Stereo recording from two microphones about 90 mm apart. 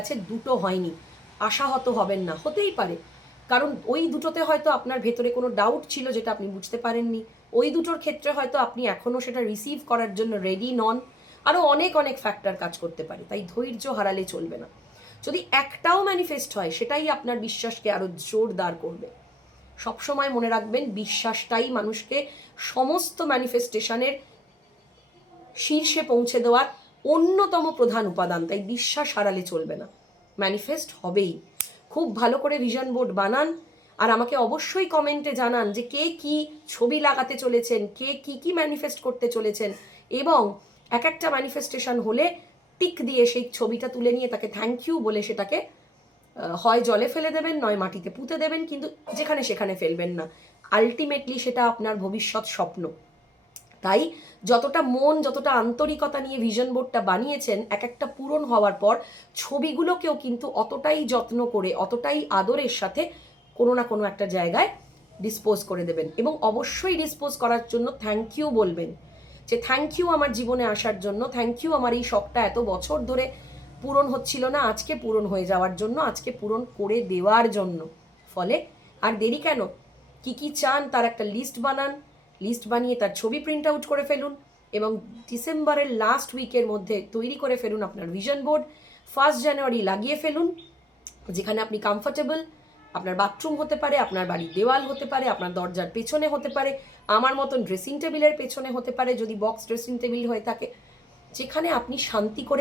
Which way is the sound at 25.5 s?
45° left (ahead or behind).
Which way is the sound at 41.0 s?
40° left (ahead or behind).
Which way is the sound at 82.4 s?
40° left (ahead or behind).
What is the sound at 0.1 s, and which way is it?
Speech, 40° left (ahead or behind).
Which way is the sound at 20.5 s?
45° left (ahead or behind).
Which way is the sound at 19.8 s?
40° left (ahead or behind).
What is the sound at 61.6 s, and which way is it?
A woman's voice, 45° left (ahead or behind).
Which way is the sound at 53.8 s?
40° left (ahead or behind).